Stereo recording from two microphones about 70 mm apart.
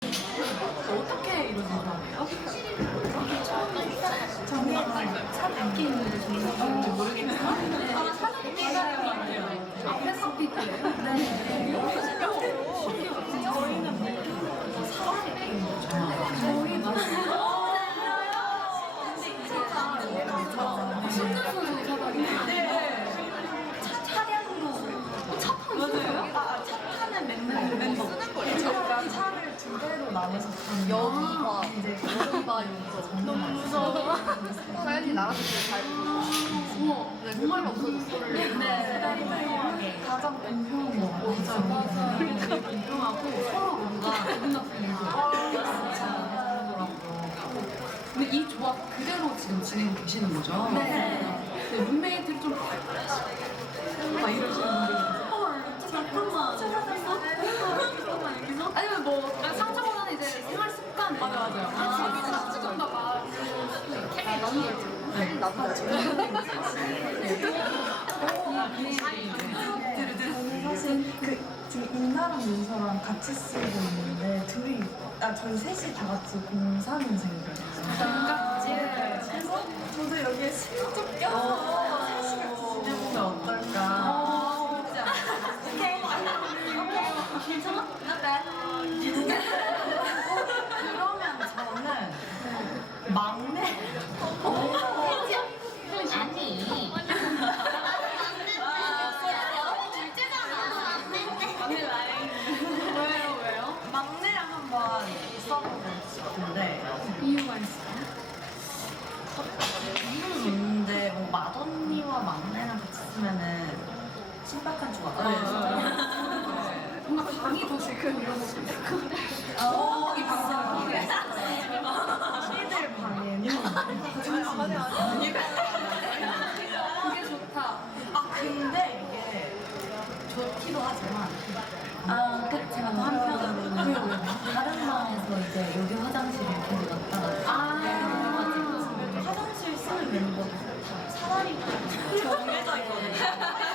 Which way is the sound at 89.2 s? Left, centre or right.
Left.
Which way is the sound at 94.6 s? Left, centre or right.
Left.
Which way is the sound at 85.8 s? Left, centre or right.
Left.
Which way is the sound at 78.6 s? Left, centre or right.
Left.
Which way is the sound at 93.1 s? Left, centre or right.
Left.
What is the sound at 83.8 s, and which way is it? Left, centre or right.
Music, left.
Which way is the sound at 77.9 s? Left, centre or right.
Left.